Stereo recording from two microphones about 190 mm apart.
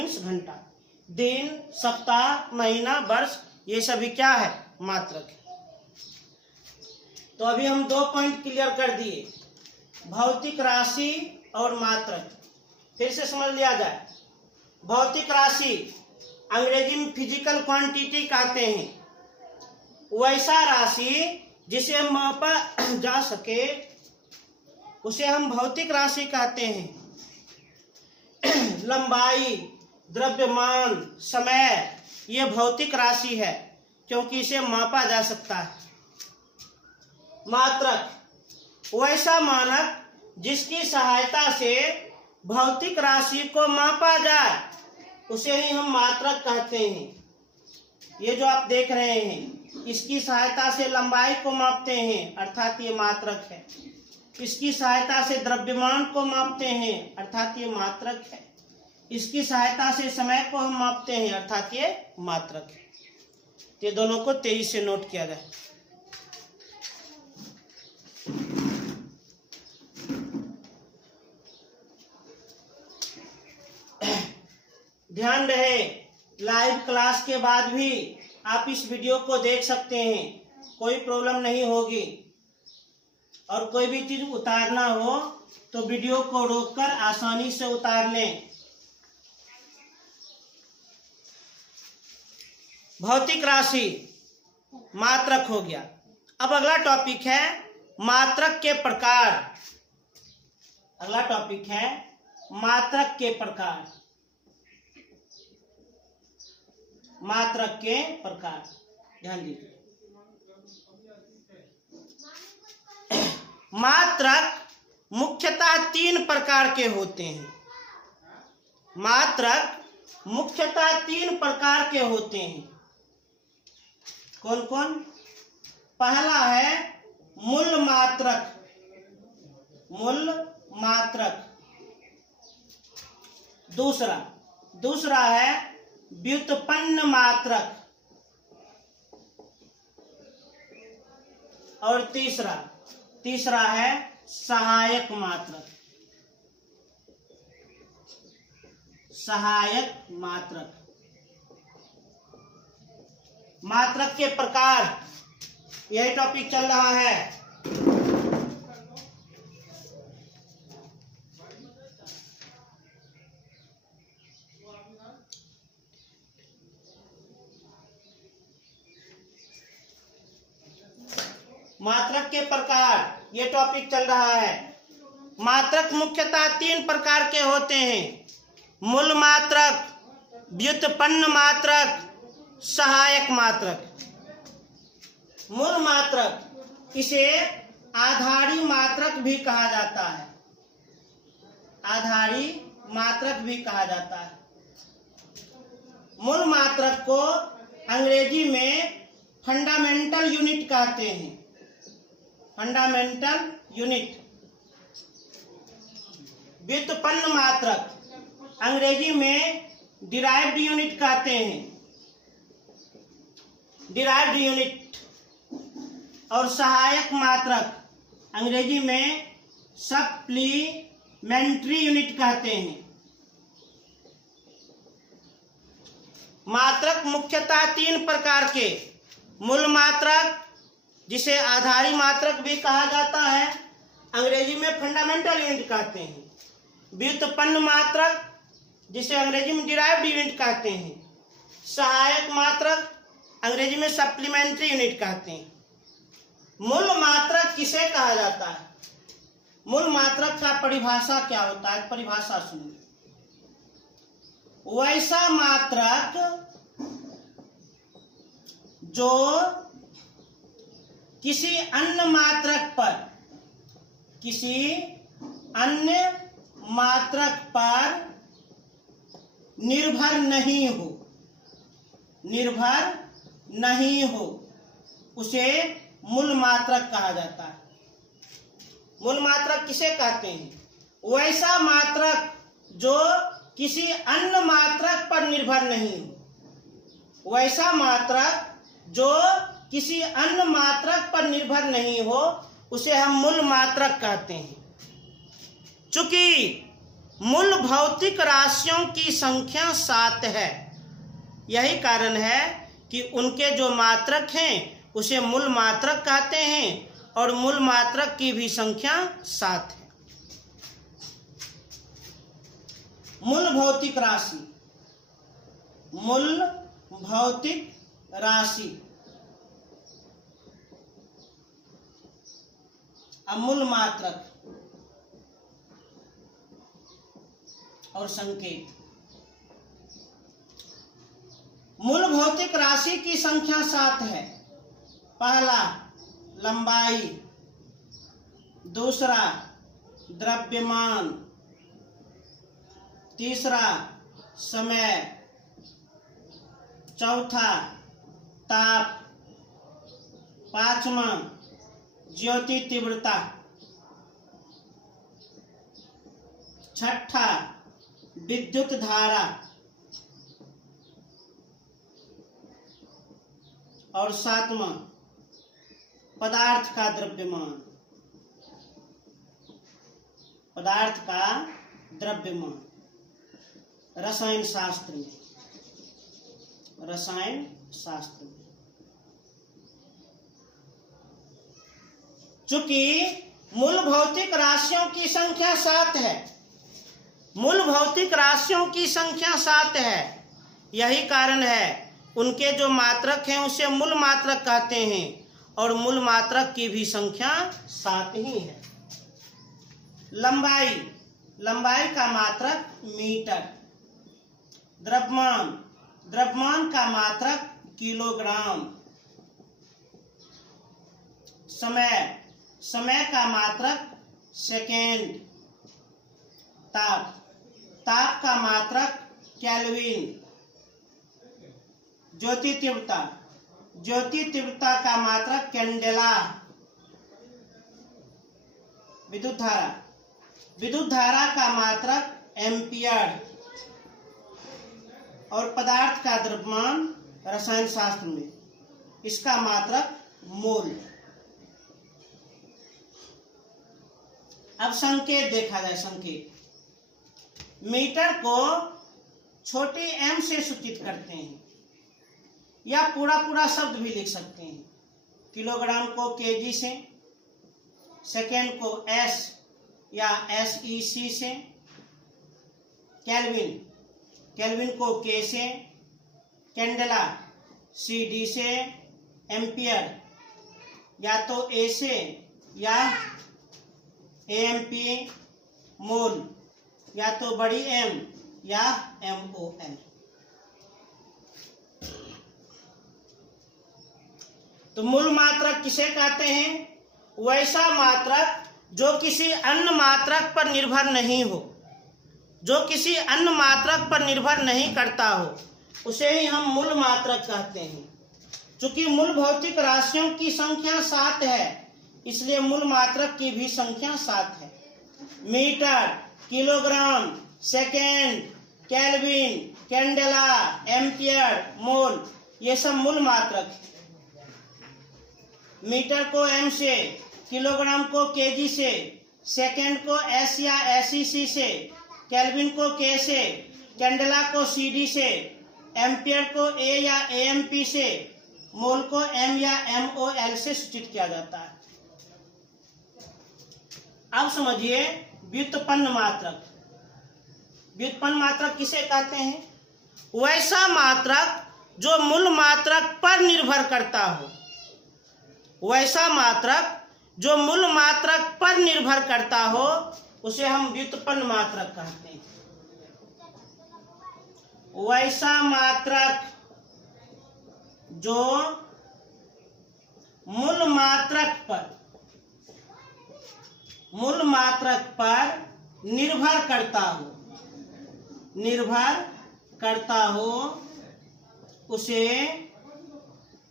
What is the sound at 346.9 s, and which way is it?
Speech, 25° left (ahead or behind).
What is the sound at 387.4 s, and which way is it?
A man's voice, 10° left (ahead or behind).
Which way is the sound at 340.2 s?
25° left (ahead or behind).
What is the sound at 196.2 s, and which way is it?
A man's voice, 25° left (ahead or behind).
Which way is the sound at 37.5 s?
15° left (ahead or behind).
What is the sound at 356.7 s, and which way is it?
Speech, 25° left (ahead or behind).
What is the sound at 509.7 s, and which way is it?
A woman's voice, 25° left (ahead or behind).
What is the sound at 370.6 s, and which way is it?
A woman's voice, 20° left (ahead or behind).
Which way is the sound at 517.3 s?
20° left (ahead or behind).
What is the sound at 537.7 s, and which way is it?
A woman's voice, 15° left (ahead or behind).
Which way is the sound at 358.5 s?
25° left (ahead or behind).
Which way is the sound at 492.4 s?
Centre (ahead or behind).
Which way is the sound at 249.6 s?
25° left (ahead or behind).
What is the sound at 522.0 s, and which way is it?
A woman's voice, 20° left (ahead or behind).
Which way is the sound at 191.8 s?
20° left (ahead or behind).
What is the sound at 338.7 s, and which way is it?
Speech, 25° left (ahead or behind).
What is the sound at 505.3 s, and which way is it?
A woman's voice, 25° left (ahead or behind).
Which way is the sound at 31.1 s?
5° left (ahead or behind).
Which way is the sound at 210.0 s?
10° left (ahead or behind).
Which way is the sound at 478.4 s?
15° left (ahead or behind).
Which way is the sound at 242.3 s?
Centre (ahead or behind).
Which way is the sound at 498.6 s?
25° left (ahead or behind).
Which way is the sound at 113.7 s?
10° left (ahead or behind).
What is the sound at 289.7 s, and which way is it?
A woman's voice, 25° left (ahead or behind).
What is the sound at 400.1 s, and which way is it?
A woman's voice, 20° left (ahead or behind).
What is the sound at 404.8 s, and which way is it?
Speech, 20° left (ahead or behind).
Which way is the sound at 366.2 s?
25° left (ahead or behind).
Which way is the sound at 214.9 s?
10° left (ahead or behind).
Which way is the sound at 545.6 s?
Centre (ahead or behind).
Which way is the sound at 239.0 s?
5° left (ahead or behind).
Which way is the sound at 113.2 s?
10° left (ahead or behind).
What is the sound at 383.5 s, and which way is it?
Speech, 25° left (ahead or behind).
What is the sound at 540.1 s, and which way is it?
A man's voice, 5° left (ahead or behind).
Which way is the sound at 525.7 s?
20° left (ahead or behind).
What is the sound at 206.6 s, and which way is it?
A man's voice, 15° left (ahead or behind).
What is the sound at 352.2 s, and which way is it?
Speech, 25° left (ahead or behind).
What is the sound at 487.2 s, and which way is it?
A man's voice, 25° left (ahead or behind).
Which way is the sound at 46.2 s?
10° left (ahead or behind).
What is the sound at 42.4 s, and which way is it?
A man's voice, 10° left (ahead or behind).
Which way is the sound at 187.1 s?
20° left (ahead or behind).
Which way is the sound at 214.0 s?
15° left (ahead or behind).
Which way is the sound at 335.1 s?
25° left (ahead or behind).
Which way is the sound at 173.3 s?
20° left (ahead or behind).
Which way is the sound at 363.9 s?
25° left (ahead or behind).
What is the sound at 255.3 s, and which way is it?
A man's voice, 25° left (ahead or behind).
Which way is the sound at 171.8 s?
45° left (ahead or behind).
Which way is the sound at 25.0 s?
Centre (ahead or behind).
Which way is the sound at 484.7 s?
25° left (ahead or behind).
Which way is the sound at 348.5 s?
25° left (ahead or behind).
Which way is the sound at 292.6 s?
20° left (ahead or behind).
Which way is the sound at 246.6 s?
Centre (ahead or behind).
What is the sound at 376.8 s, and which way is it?
A woman's voice, 25° left (ahead or behind).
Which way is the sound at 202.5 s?
25° left (ahead or behind).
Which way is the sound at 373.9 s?
20° left (ahead or behind).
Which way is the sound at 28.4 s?
5° left (ahead or behind).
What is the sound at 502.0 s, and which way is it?
A woman's voice, 25° left (ahead or behind).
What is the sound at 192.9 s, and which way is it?
A man's voice, 20° left (ahead or behind).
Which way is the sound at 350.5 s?
25° left (ahead or behind).